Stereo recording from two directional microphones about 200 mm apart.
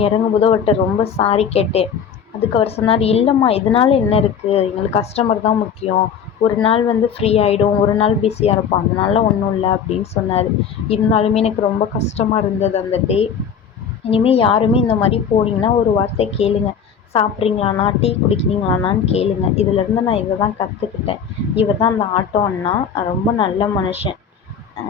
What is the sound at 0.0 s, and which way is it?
A woman's voice, 30° left (ahead or behind).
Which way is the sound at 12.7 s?
30° left (ahead or behind).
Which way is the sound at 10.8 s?
30° left (ahead or behind).